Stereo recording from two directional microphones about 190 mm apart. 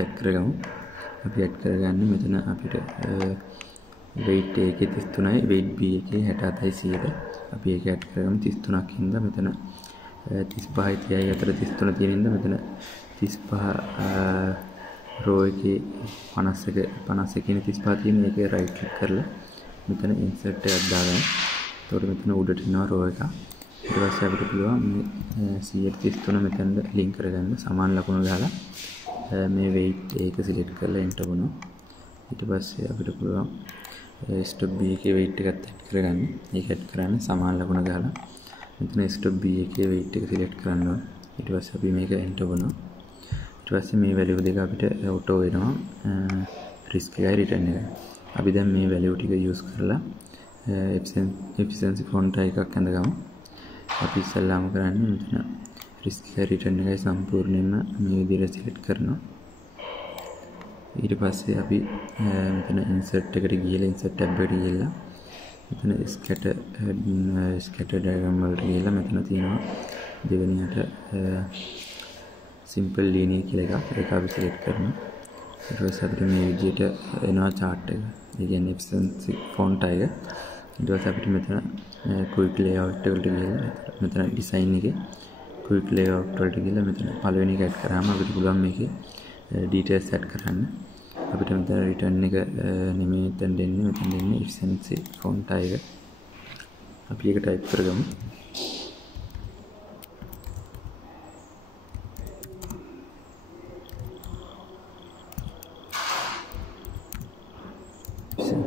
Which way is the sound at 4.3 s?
15° right (ahead or behind).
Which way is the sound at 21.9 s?
20° right (ahead or behind).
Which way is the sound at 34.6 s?
25° right (ahead or behind).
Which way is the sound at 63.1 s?
15° right (ahead or behind).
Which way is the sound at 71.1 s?
15° right (ahead or behind).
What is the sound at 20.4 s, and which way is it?
Speech, 15° right (ahead or behind).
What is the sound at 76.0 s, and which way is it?
Speech, 20° right (ahead or behind).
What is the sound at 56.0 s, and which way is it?
Speech, 15° right (ahead or behind).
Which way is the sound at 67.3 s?
15° right (ahead or behind).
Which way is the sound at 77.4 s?
20° right (ahead or behind).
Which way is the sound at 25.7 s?
20° right (ahead or behind).